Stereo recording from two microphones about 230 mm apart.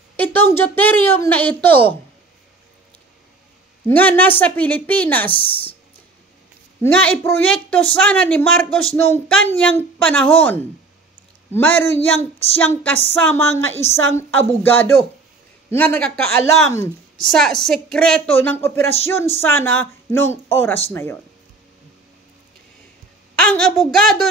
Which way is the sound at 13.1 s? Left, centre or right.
Centre.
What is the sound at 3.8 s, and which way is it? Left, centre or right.
A woman's voice, centre.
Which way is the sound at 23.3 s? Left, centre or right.
Centre.